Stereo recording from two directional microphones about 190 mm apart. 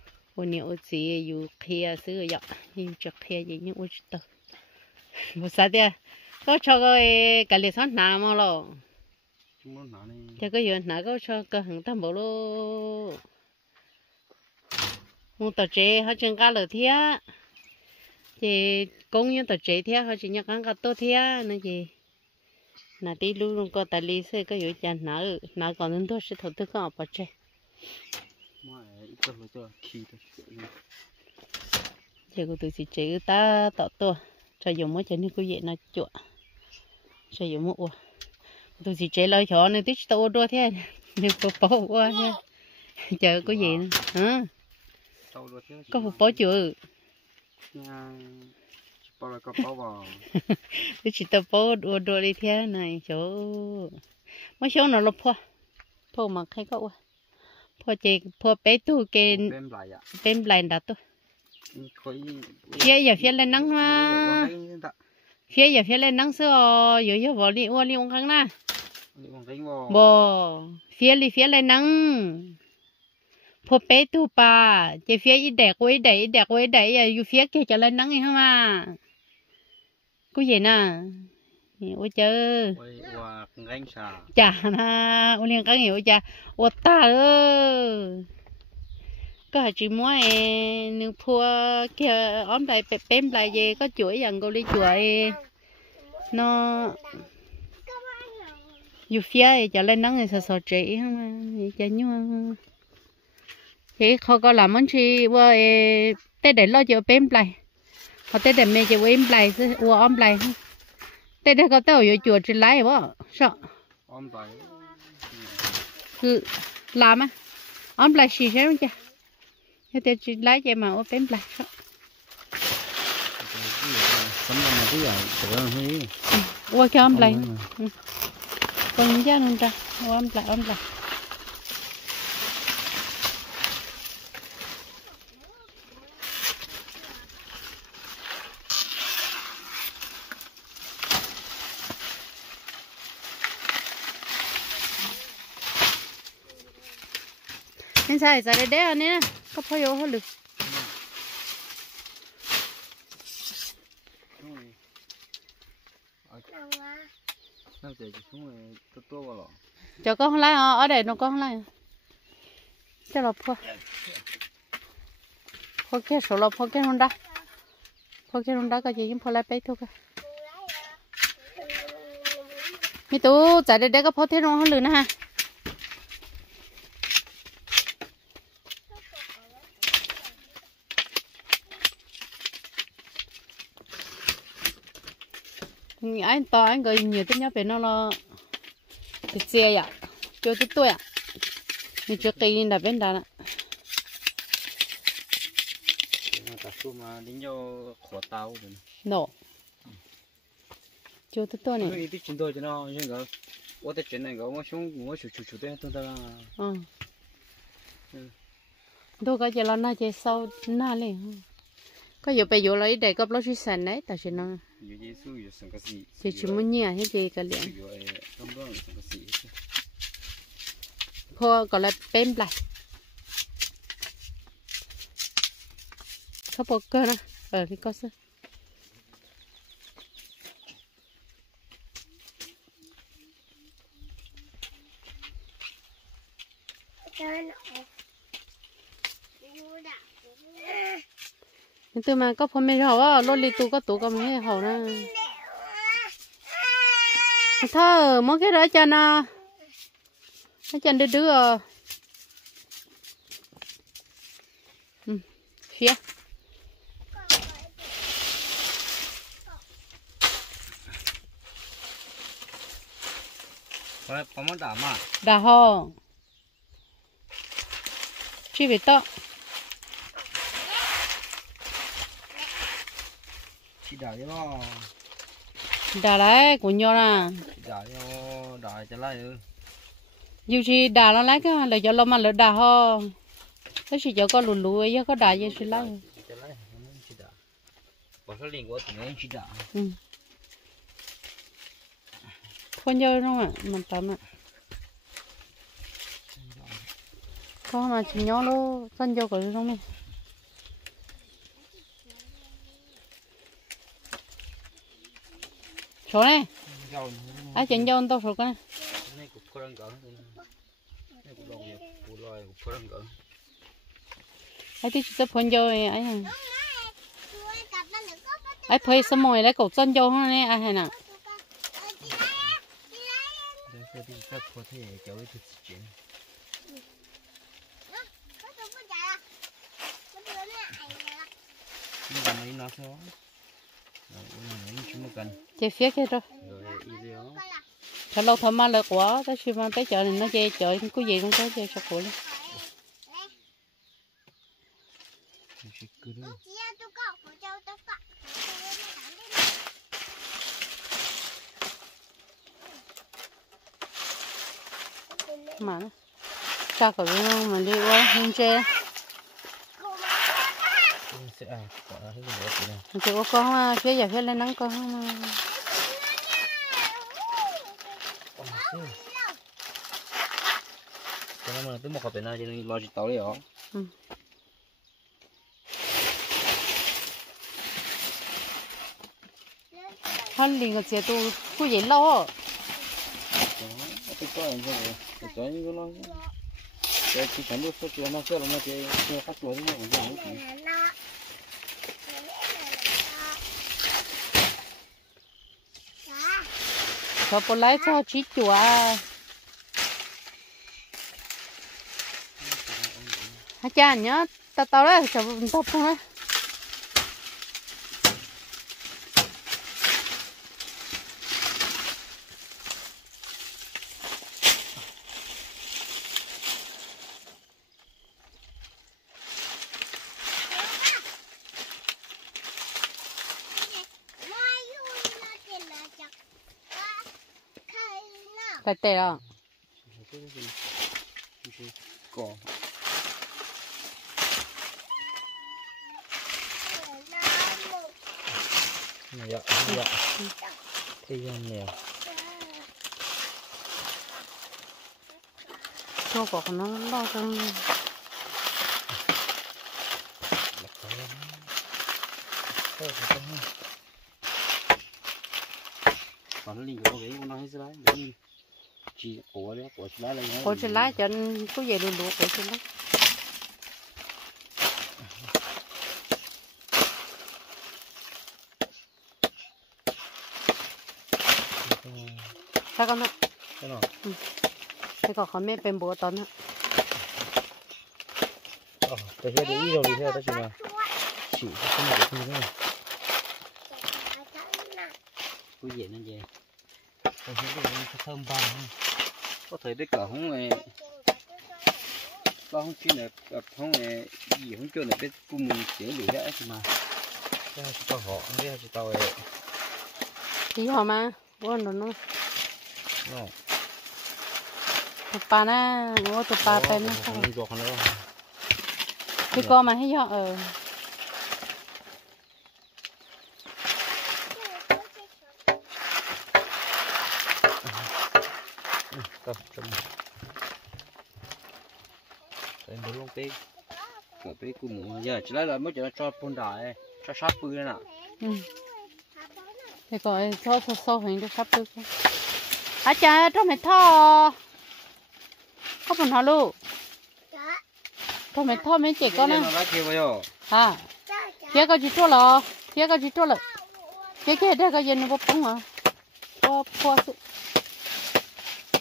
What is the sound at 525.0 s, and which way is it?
Speech, 25° left (ahead or behind).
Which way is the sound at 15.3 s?
40° left (ahead or behind).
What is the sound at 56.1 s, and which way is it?
Speech, 30° left (ahead or behind).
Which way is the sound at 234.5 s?
30° right (ahead or behind).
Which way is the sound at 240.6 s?
40° right (ahead or behind).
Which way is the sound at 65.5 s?
50° left (ahead or behind).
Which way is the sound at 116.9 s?
55° left (ahead or behind).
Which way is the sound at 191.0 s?
Centre (ahead or behind).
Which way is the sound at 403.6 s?
10° left (ahead or behind).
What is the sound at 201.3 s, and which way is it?
A woman's voice, 25° left (ahead or behind).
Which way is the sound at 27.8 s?
25° left (ahead or behind).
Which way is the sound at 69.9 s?
55° left (ahead or behind).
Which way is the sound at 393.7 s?
55° left (ahead or behind).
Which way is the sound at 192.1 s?
25° left (ahead or behind).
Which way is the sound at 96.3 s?
40° left (ahead or behind).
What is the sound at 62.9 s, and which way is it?
Speech, 45° left (ahead or behind).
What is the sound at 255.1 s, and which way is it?
Speech, 25° left (ahead or behind).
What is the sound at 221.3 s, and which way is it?
Speech, 20° left (ahead or behind).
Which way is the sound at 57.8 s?
45° left (ahead or behind).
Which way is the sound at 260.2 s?
20° right (ahead or behind).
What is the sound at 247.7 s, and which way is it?
Speech, 15° left (ahead or behind).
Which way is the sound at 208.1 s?
10° left (ahead or behind).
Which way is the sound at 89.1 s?
35° left (ahead or behind).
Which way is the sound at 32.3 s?
45° left (ahead or behind).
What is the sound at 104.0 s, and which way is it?
Speech, 60° left (ahead or behind).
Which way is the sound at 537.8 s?
15° left (ahead or behind).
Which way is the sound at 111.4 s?
60° left (ahead or behind).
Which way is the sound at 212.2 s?
20° left (ahead or behind).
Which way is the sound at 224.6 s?
15° right (ahead or behind).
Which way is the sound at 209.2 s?
25° left (ahead or behind).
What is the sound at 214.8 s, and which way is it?
Speech, 5° left (ahead or behind).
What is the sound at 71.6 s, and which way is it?
Speech, 50° left (ahead or behind).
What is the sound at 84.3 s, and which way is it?
Speech, 45° left (ahead or behind).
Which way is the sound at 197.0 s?
5° left (ahead or behind).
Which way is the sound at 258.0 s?
25° left (ahead or behind).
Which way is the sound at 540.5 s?
25° left (ahead or behind).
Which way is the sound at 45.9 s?
45° left (ahead or behind).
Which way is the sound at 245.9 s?
50° right (ahead or behind).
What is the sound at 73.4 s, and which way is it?
Speech, 45° left (ahead or behind).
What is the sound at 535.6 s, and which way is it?
Speech, 10° left (ahead or behind).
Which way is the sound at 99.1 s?
35° left (ahead or behind).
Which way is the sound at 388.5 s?
40° left (ahead or behind).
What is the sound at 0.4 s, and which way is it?
Speech, 45° left (ahead or behind).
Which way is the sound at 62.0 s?
10° left (ahead or behind).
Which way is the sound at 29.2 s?
5° left (ahead or behind).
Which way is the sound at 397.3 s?
25° left (ahead or behind).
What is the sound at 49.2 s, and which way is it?
Speech, 5° left (ahead or behind).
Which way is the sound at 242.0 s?
20° left (ahead or behind).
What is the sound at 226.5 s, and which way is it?
Speech, 30° left (ahead or behind).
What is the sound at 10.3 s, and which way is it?
Speech, 45° left (ahead or behind).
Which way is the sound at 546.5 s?
30° left (ahead or behind).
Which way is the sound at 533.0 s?
Centre (ahead or behind).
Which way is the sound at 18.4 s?
45° left (ahead or behind).